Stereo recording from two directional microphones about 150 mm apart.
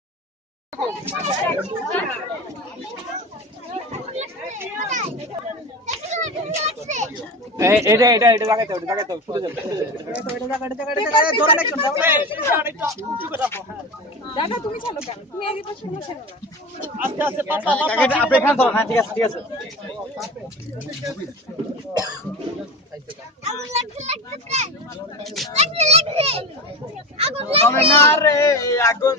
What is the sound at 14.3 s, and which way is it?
Speech, 35° left (ahead or behind).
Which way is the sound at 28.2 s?
20° left (ahead or behind).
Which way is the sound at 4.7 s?
50° right (ahead or behind).